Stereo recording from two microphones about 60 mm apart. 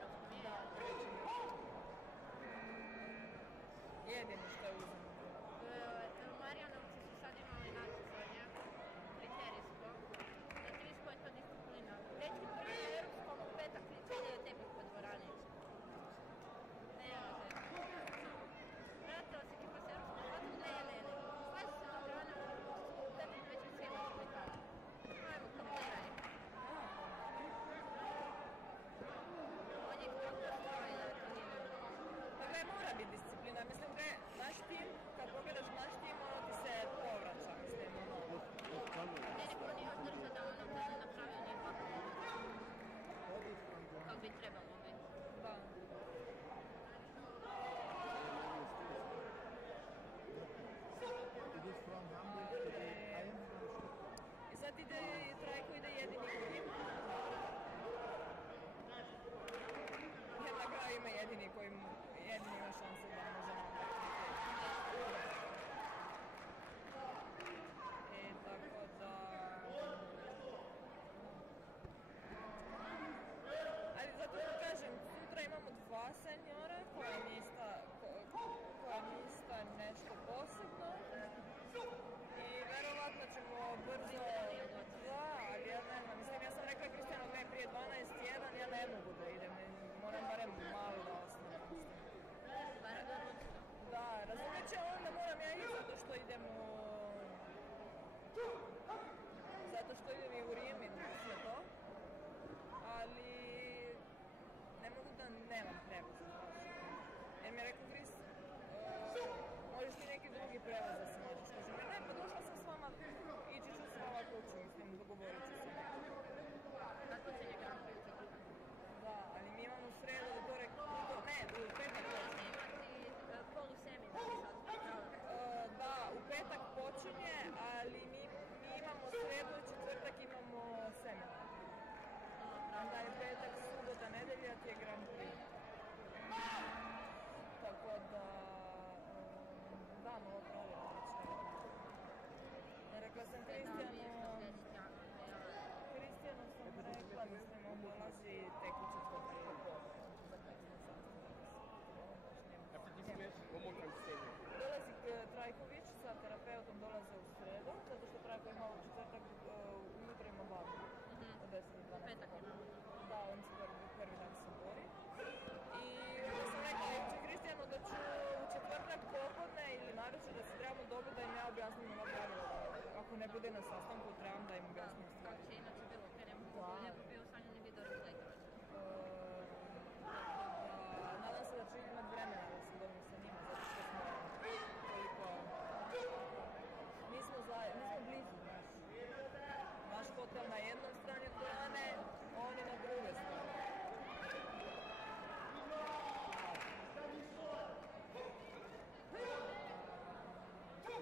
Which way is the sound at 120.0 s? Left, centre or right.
Right.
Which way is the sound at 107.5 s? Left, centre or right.
Right.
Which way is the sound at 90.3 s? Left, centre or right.
Right.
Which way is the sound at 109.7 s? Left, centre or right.
Right.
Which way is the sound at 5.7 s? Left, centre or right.
Centre.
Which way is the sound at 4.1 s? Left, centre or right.
Right.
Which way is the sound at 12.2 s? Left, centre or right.
Centre.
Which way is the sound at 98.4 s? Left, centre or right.
Centre.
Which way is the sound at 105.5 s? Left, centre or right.
Right.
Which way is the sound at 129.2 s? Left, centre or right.
Right.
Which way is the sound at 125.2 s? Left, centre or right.
Right.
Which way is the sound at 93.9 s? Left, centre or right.
Right.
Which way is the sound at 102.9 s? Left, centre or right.
Right.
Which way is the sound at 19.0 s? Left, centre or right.
Centre.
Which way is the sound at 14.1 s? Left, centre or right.
Centre.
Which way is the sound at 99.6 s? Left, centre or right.
Right.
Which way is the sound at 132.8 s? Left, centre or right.
Right.